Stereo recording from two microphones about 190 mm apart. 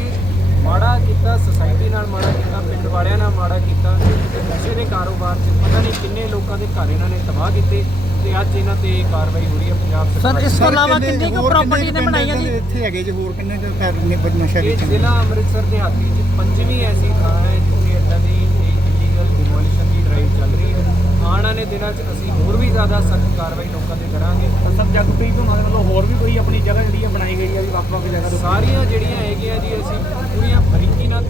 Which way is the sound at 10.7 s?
25° left (ahead or behind).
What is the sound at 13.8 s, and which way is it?
Speech, 50° right (ahead or behind).